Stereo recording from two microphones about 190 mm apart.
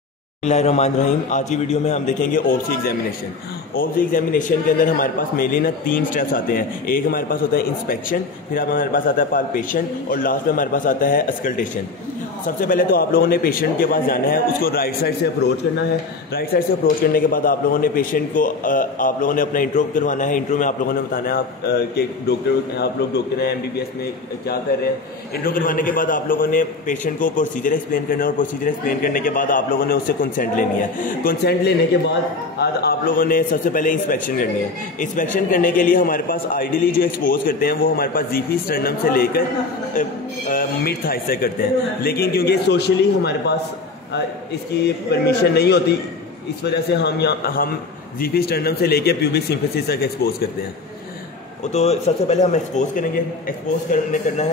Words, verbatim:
बिस्मिल्लाहिर्रहमानिर्रहीम। आज की वीडियो में हम देखेंगे ओब्सी एग्जामिनेशन। ओब्सी एग्जामिनेशन के अंदर हमारे पास मेनली ना तीन स्टेप्स आते हैं। एक हमारे पास होता है इंस्पेक्शन, फिर हमारे पास आता है पाल्पेशन और लास्ट में हमारे पास आता है अस्कल्टेशन। सबसे पहले तो आप लोगों ने पेशेंट के पास जाना है, उसको राइट साइड से अप्रोच करना है। राइट साइड से अप्रोच करने के बाद आप लोगों ने पेशेंट को आप लोगों ने अपना इंट्रो करवाना है। इंट्रो में आप लोगों ने बताना है आप कि डॉक्टर आप लोग डॉक्टर हैं, एम डी बी एस में क्या कर रहे हैं। इंट्रो करवाने के बाद आप लोगों ने पेशेंट को प्रोसीजर एक्सप्लेन करना है और प्रोसीजर एक्सप्लेन करने के बाद आप लोगों ने उससे कंसेंट लेनी है। कंसेंट लेने के बाद आज आप लोगों ने सबसे पहले इंस्पेक्शन करनी है। इंस्पेक्शन करने के लिए हमारे पास आइडियली जो एक्सपोज करते हैं वो हमारे पास जीफी स्टर्नम से लेकर मिड थाई तक करते हैं, लेकिन क्योंकि सोशली हमारे पास आ, इसकी परमिशन नहीं होती, इस वजह से हम यहाँ हम जीफी स्टर्नम से लेकर प्यूबिक सिम्फिसिस तक एक्सपोज करते हैं। तो सबसे पहले हम एक्सपोज करेंगे। एक्सपोज करने करना है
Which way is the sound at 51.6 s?
35° left (ahead or behind).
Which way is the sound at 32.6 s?
55° left (ahead or behind).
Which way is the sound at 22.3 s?
60° left (ahead or behind).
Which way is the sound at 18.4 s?
45° left (ahead or behind).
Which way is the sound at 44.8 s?
60° left (ahead or behind).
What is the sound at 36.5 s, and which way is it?
A man's voice, 45° left (ahead or behind).